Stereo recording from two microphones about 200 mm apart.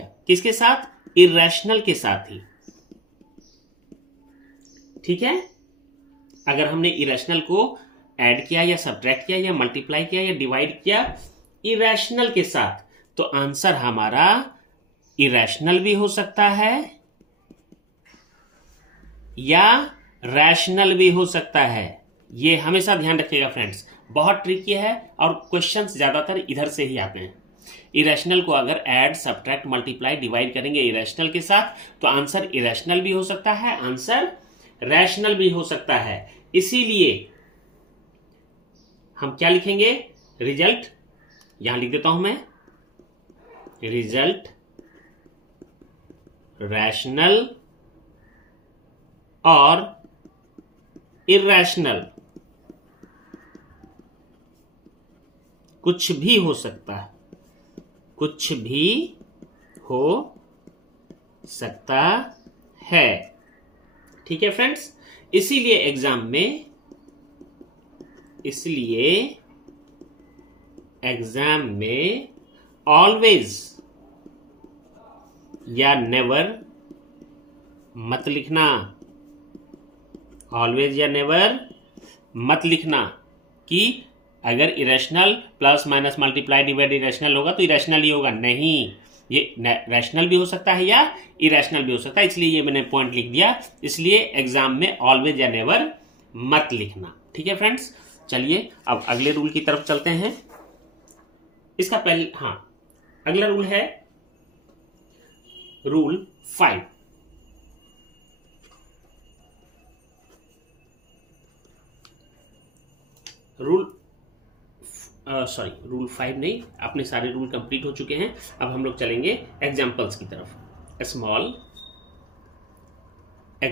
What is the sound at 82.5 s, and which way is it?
Speech, 40° right (ahead or behind).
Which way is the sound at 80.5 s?
35° right (ahead or behind).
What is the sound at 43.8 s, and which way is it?
Speech, 40° right (ahead or behind).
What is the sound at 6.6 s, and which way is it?
Speech, 45° right (ahead or behind).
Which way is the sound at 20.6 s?
40° right (ahead or behind).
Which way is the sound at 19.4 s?
40° right (ahead or behind).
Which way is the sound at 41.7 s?
40° right (ahead or behind).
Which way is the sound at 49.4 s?
35° right (ahead or behind).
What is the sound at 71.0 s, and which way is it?
Speech, 40° right (ahead or behind).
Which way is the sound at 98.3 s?
20° right (ahead or behind).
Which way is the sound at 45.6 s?
10° right (ahead or behind).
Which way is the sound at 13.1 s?
40° right (ahead or behind).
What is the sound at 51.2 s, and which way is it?
Speech, 35° right (ahead or behind).